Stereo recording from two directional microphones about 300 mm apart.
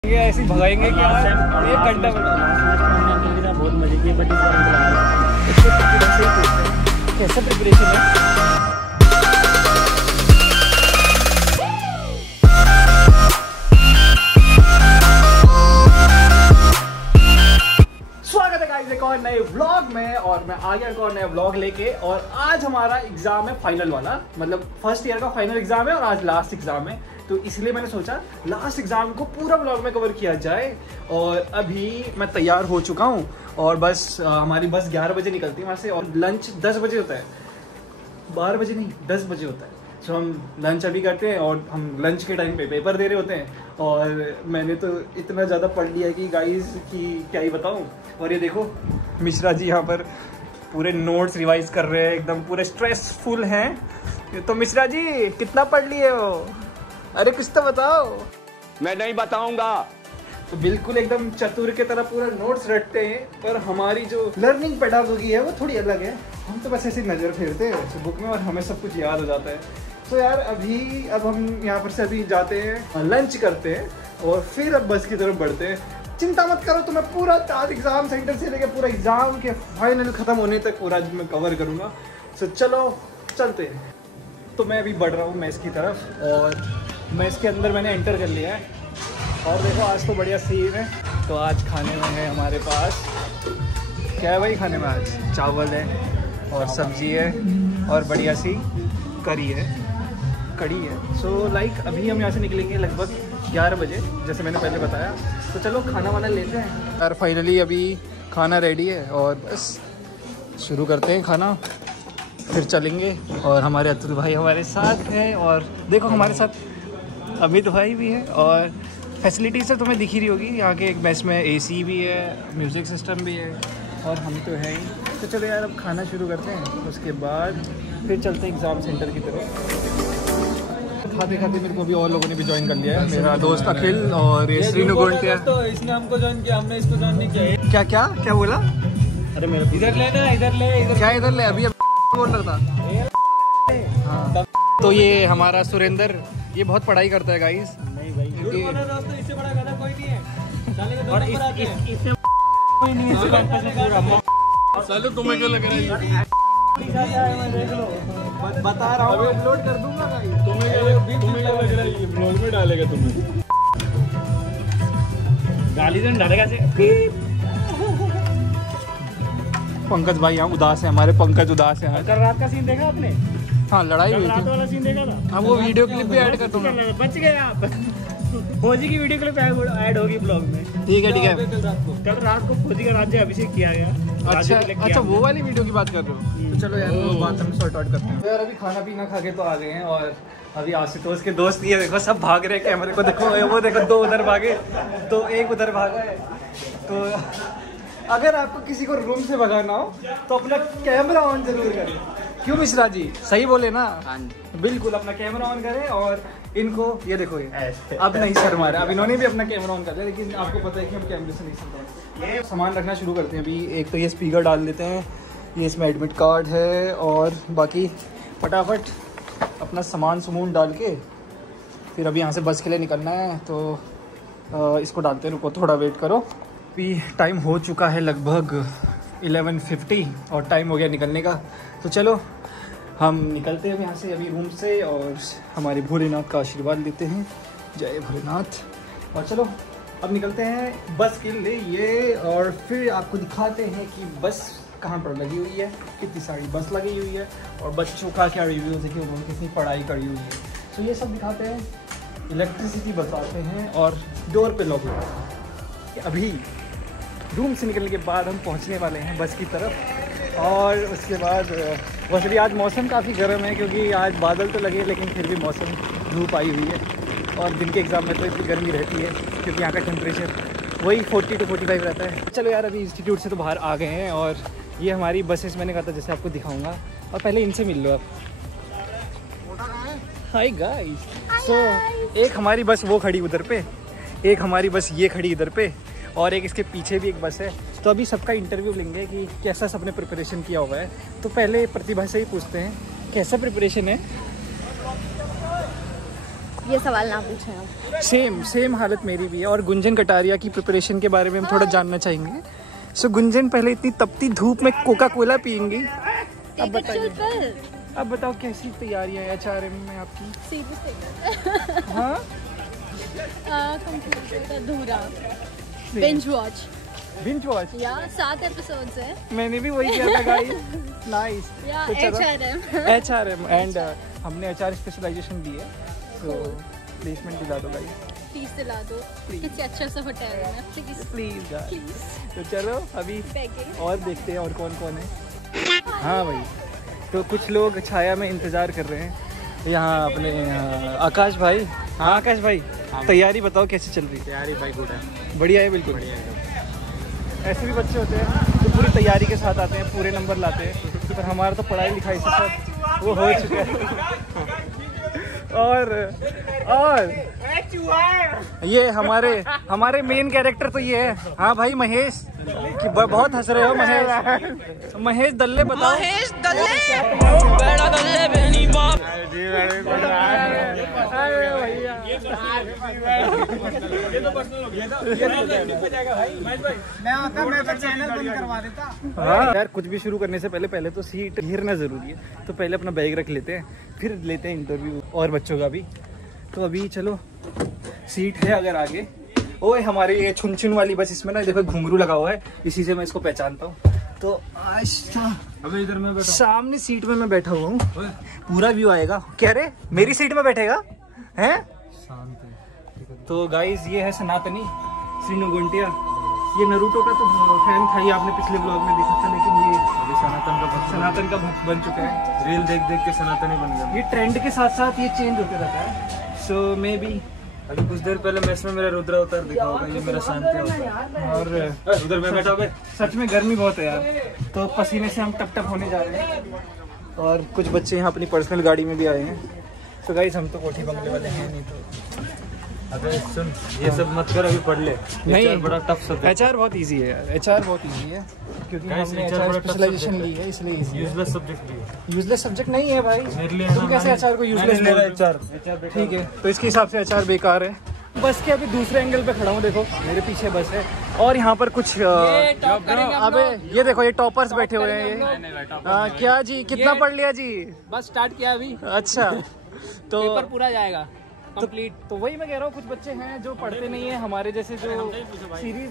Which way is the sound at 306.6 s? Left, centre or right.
Right.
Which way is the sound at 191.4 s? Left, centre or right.
Centre.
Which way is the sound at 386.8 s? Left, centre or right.
Centre.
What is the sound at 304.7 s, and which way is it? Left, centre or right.
A woman's voice, right.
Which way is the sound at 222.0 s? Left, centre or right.
Centre.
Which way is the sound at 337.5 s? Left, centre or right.
Centre.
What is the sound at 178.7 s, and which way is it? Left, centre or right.
Speech, centre.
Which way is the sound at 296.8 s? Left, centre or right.
Centre.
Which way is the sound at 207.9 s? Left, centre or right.
Centre.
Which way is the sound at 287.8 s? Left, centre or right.
Right.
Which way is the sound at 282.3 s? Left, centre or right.
Centre.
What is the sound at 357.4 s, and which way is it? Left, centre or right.
Speech, right.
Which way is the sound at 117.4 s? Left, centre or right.
Left.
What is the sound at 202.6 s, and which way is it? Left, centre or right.
Speech, centre.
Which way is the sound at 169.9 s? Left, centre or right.
Centre.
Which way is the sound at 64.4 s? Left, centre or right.
Centre.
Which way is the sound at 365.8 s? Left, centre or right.
Centre.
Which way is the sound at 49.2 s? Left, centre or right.
Centre.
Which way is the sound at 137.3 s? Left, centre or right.
Centre.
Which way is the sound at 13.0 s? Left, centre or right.
Centre.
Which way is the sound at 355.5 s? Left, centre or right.
Centre.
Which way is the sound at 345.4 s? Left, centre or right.
Right.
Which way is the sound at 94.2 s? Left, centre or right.
Centre.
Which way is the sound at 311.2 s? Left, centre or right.
Centre.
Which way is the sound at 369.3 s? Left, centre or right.
Centre.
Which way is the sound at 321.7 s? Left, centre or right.
Centre.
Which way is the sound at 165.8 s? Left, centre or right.
Left.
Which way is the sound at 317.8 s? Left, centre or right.
Centre.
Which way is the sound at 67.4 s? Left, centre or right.
Centre.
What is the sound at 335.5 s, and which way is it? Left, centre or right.
Music, centre.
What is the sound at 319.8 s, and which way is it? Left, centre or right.
A woman's voice, centre.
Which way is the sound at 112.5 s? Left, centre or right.
Centre.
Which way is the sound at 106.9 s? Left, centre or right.
Centre.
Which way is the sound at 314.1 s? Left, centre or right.
Right.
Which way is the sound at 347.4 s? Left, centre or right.
Centre.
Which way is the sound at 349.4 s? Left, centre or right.
Centre.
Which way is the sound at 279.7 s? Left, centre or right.
Centre.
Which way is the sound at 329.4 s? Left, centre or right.
Centre.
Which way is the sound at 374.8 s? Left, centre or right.
Centre.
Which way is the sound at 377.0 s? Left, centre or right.
Centre.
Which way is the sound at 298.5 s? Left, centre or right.
Centre.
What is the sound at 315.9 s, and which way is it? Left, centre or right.
Speech, centre.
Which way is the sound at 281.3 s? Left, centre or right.
Centre.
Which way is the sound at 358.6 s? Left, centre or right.
Centre.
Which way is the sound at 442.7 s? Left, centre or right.
Centre.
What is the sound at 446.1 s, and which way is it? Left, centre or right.
Speech, centre.